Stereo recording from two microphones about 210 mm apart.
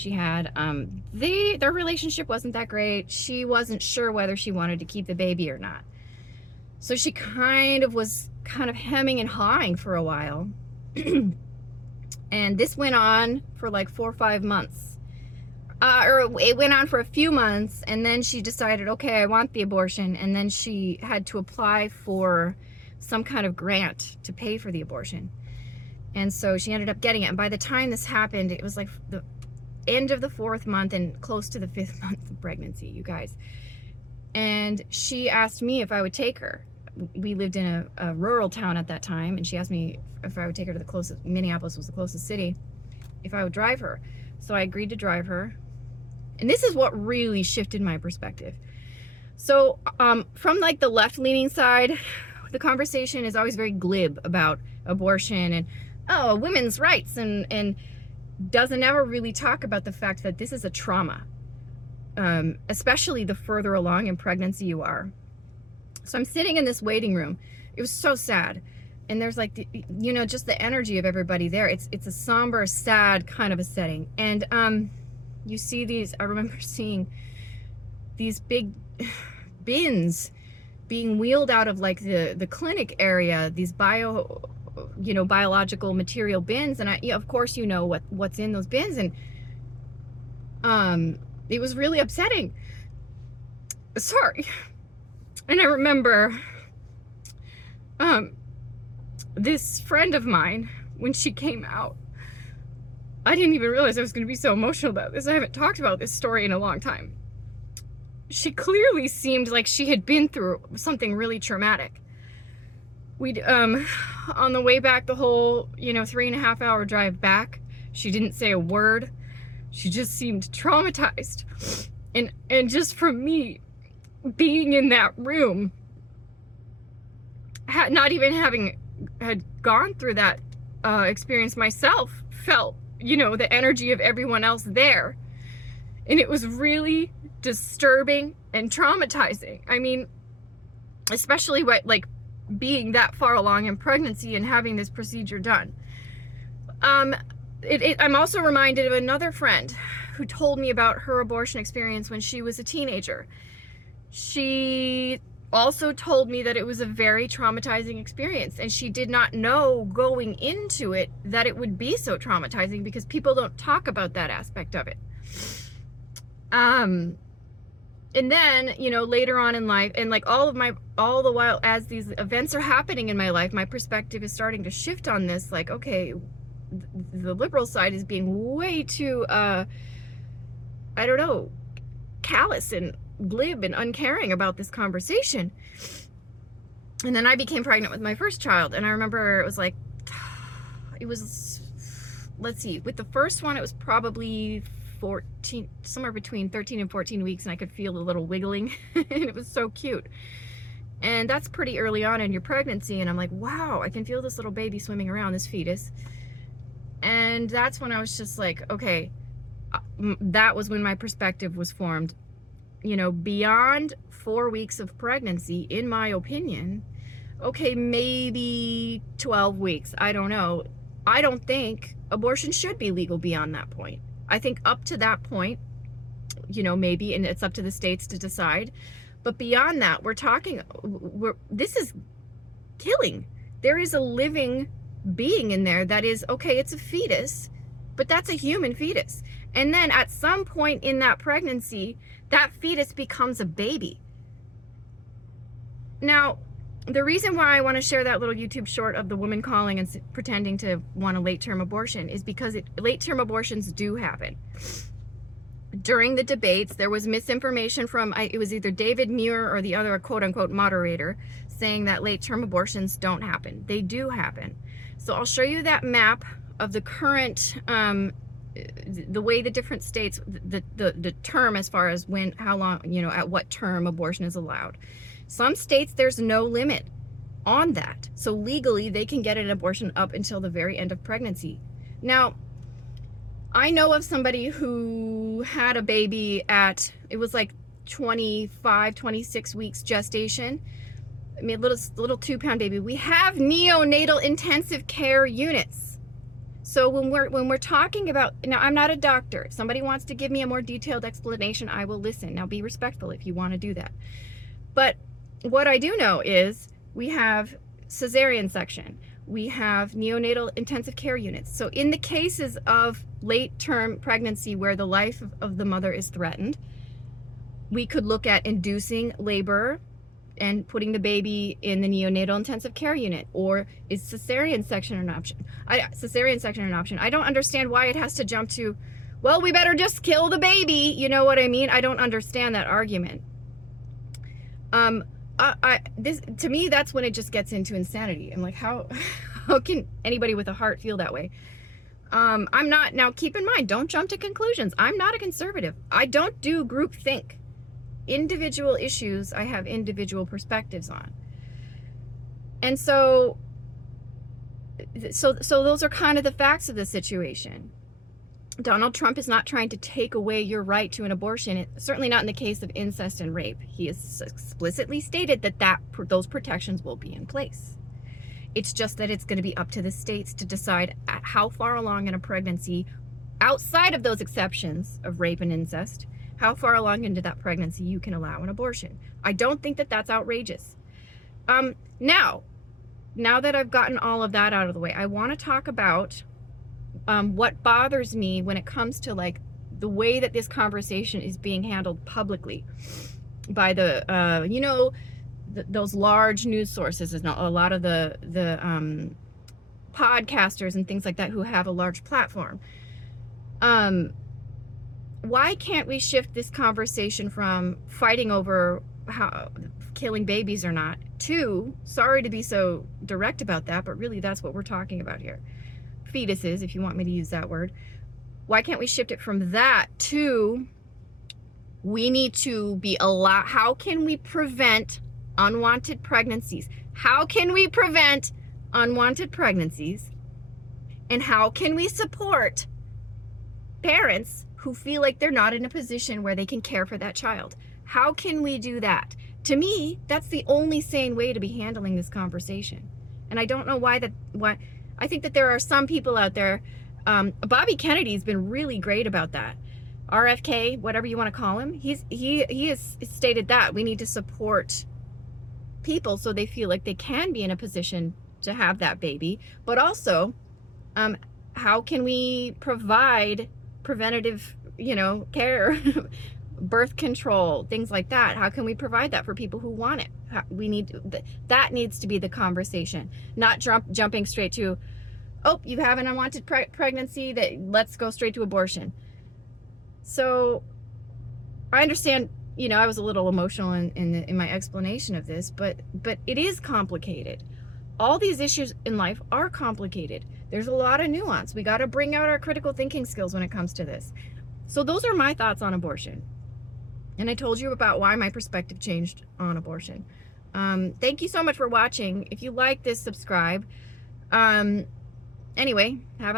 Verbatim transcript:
she had. Um, they, their relationship wasn't that great. She wasn't sure whether she wanted to keep the baby or not. So she kind of was kind of hemming and hawing for a while. And this went on for like four or five months. Uh, or it went on for a few months, and then she decided, okay, I want the abortion. And then she had to apply for some kind of grant to pay for the abortion. And so she ended up getting it. And by the time this happened, it was like the end of the fourth month and close to the fifth month of pregnancy, you guys. And she asked me if I would take her. We lived in a, a rural town at that time, and she asked me if I would take her to the closest, Minneapolis was the closest city, if I would drive her. So I agreed to drive her. And this is what really shifted my perspective. So um, from like the left-leaning side, the conversation is always very glib about abortion and, oh, women's rights, and, and doesn't ever really talk about the fact that this is a trauma, um, especially the further along in pregnancy you are. So I'm sitting in this waiting room. It was so sad. And there's like, the, you know, just the energy of everybody there. It's it's a somber, sad kind of a setting. And um, you see these, I remember seeing these big bins being wheeled out of like the, the clinic area, these bio, you know, biological material bins. And I, you know, of course, you know what, what's in those bins. And um, it was really upsetting. Sorry. And I remember um, this friend of mine, when she came out, I didn't even realize I was going to be so emotional about this. I haven't talked about this story in a long time. She clearly seemed like she had been through something really traumatic. We'd, um, on the way back, the whole, you know, three and a half hour drive back, she didn't say a word. She just seemed traumatized. And, and just from me being in that room, ha- not even having had gone through that uh, experience myself, felt, you know, the energy of everyone else there. And it was really disturbing and traumatizing. I mean, especially what, like, being that far along in pregnancy and having this procedure done. Um, it, it, I'm also reminded of another friend who told me about her abortion experience when she was a teenager. She also told me that it was a very traumatizing experience, and she did not know going into it that it would be so traumatizing, because people don't talk about that aspect of it. Um, and then, you know, later on in life, and like all of my, all the while as these events are happening in my life, my perspective is starting to shift on this. Like, okay, the liberal side is being way too, uh, I don't know, callous and glib and uncaring about this conversation. And then I became pregnant with my first child, and I remember it was like, it was, let's see, with the first one, it was probably fourteen, somewhere between thirteen and fourteen weeks, and I could feel a little wiggling, and it was so cute. And that's pretty early on in your pregnancy, and I'm like, wow, I can feel this little baby swimming around, this fetus. And that's when I was just like, okay, that was when my perspective was formed. You know, beyond four weeks of pregnancy, in my opinion, okay, maybe twelve weeks, I don't know. I don't think abortion should be legal beyond that point. I think up to that point, you know, maybe, and it's up to the states to decide. But beyond that, we're talking, we're, this is killing. There is a living being in there that is, okay, it's a fetus, but that's a human fetus. And then at some point in that pregnancy, that fetus becomes a baby. Now, the reason why I want to share that little YouTube short of the woman calling and pretending to want a late-term abortion is because it, late-term abortions do happen. during the debates, there was misinformation from, it was either David Muir or the other quote-unquote moderator, saying that late-term abortions don't happen. They do happen. So I'll show you that map of the current, um, the way the different states, the, the, the term as far as when, how long, you know, at what term abortion is allowed. Some states, there's no limit on that. So legally, they can get an abortion up until the very end of pregnancy. Now, I know of somebody who had a baby at, it was like twenty-five, twenty-six weeks gestation. I mean, a little, little two pound baby. We have neonatal intensive care units. So when we're, when we're talking about, now I'm not a doctor. If somebody wants to give me a more detailed explanation, I will listen. Now be respectful if you want to do that. But what I do know is we have cesarean section. We have neonatal intensive care units. So in the cases of late-term pregnancy where the life of the mother is threatened, we could look at inducing labor and putting the baby in the neonatal intensive care unit. Or is cesarean section an option? I, cesarean section an option? I don't understand why it has to jump to, well, we better just kill the baby. You know what I mean? I don't understand that argument. Um, I, I this to me, that's when it just gets into insanity. I'm like, how how can anybody with a heart feel that way? Um, I'm not, now keep in mind, don't jump to conclusions. I'm not a conservative. I don't do group think. Individual issues, I have individual perspectives on. And so, so, so those are kind of the facts of the situation. Donald Trump is not trying to take away your right to an abortion. It, certainly not in the case of incest and rape. He has explicitly stated that, that those protections will be in place. It's just that it's going to be up to the states to decide how far along in a pregnancy, outside of those exceptions of rape and incest, how far along into that pregnancy you can allow an abortion. I don't think that that's outrageous. Um, now, now that I've gotten all of that out of the way, I want to talk about um, what bothers me when it comes to like the way that this conversation is being handled publicly by the, uh, you know, th those large news sources, and a lot of the, the um, podcasters and things like that who have a large platform. Um, why can't we shift this conversation from fighting over how killing babies or not to, sorry to be so direct about that, but really that's what we're talking about here. Fetuses, if you want me to use that word. Why can't we shift it from that to, we need to be allowed, how can we prevent unwanted pregnancies? How can we prevent unwanted pregnancies? And how can we support parents who feel like they're not in a position where they can care for that child? How can we do that? To me, that's the only sane way to be handling this conversation. And I don't know why that, why, I think that there are some people out there, um, Bobby Kennedy's been really great about that. R F K, whatever you want to call him, he's, he, he has stated that we need to support people so they feel like they can be in a position to have that baby, but also, um, how can we provide preventative, you know, care, birth control, things like that? How can we provide that for people who want it? We need, that needs to be the conversation, not jump, jumping straight to, oh, you have an unwanted pre pregnancy, that let's go straight to abortion. So I understand, you know, I was a little emotional in, in, the, in my explanation of this, but, but it is complicated. All these issues in life are complicated. There's a lot of nuance. We got to bring out our critical thinking skills when it comes to this. So those are my thoughts on abortion. And I told you about why my perspective changed on abortion. Um, thank you so much for watching. If you like this, subscribe. Um, anyway, have a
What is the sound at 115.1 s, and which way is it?
Speech, 10° left (ahead or behind).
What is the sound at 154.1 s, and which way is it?
A woman's voice, 10° left (ahead or behind).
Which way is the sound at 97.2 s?
10° left (ahead or behind).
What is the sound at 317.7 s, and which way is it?
Speech, 10° left (ahead or behind).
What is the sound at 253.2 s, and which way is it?
Speech, 10° left (ahead or behind).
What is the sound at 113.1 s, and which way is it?
Speech, 10° left (ahead or behind).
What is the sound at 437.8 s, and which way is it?
A woman's voice, 10° left (ahead or behind).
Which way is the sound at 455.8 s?
10° left (ahead or behind).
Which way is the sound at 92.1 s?
10° left (ahead or behind).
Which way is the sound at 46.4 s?
10° left (ahead or behind).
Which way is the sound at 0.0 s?
10° left (ahead or behind).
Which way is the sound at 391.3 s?
10° left (ahead or behind).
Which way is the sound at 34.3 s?
15° left (ahead or behind).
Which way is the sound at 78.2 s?
10° left (ahead or behind).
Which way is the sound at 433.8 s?
10° left (ahead or behind).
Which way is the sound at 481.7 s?
10° left (ahead or behind).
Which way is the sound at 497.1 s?
10° left (ahead or behind).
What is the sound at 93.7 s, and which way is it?
A woman's voice, 10° left (ahead or behind).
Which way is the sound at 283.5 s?
15° left (ahead or behind).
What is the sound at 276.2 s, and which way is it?
A woman's voice, 15° left (ahead or behind).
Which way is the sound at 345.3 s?
10° left (ahead or behind).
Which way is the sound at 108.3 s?
10° left (ahead or behind).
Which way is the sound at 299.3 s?
10° left (ahead or behind).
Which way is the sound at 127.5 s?
10° left (ahead or behind).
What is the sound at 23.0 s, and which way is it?
Speech, 10° left (ahead or behind).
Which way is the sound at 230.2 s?
15° left (ahead or behind).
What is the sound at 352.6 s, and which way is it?
Speech, 10° left (ahead or behind).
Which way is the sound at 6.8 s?
15° left (ahead or behind).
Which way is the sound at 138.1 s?
10° left (ahead or behind).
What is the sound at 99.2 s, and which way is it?
A woman's voice, 10° left (ahead or behind).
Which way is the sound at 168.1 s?
10° left (ahead or behind).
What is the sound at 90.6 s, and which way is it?
Speech, 15° left (ahead or behind).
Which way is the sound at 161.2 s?
10° left (ahead or behind).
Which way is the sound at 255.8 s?
15° left (ahead or behind).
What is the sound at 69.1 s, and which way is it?
Speech, 15° left (ahead or behind).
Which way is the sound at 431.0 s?
10° left (ahead or behind).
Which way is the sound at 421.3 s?
5° left (ahead or behind).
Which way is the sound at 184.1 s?
10° left (ahead or behind).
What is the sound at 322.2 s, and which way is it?
A woman's voice, 10° left (ahead or behind).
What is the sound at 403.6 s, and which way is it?
Speech, 10° left (ahead or behind).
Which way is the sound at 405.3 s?
10° left (ahead or behind).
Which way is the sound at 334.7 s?
10° left (ahead or behind).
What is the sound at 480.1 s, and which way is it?
Speech, 10° left (ahead or behind).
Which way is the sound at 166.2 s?
10° left (ahead or behind).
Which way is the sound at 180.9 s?
10° left (ahead or behind).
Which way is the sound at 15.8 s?
10° left (ahead or behind).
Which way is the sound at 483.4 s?
15° left (ahead or behind).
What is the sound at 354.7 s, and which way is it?
Speech, 10° left (ahead or behind).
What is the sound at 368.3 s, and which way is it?
A woman's voice, 10° left (ahead or behind).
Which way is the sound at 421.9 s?
5° left (ahead or behind).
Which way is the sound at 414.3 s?
10° left (ahead or behind).